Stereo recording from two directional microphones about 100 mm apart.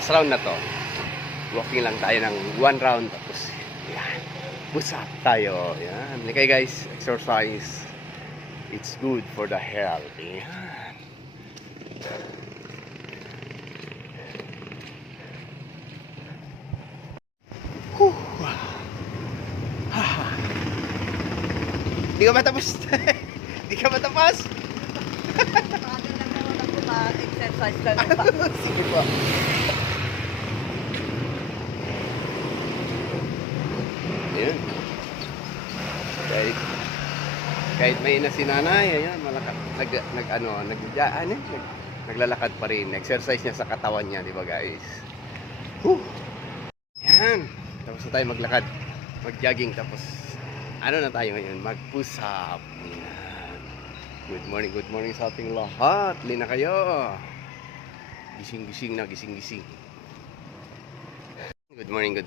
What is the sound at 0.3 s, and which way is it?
Vehicle, 15° right (ahead or behind).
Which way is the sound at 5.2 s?
25° left (ahead or behind).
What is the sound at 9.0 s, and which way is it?
Speech, 20° left (ahead or behind).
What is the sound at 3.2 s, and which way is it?
Vehicle, 15° right (ahead or behind).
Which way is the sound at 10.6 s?
5° left (ahead or behind).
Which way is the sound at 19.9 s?
40° left (ahead or behind).